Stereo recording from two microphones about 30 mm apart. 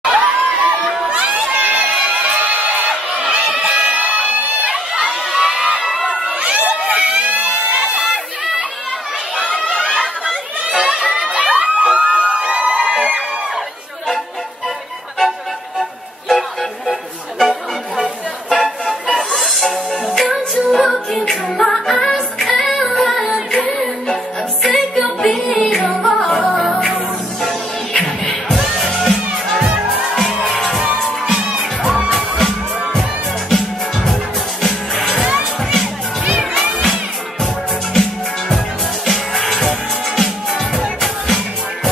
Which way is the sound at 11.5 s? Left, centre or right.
Right.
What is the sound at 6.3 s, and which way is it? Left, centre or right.
Crowd, right.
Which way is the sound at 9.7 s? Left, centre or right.
Right.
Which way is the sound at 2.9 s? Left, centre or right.
Right.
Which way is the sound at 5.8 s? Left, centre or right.
Centre.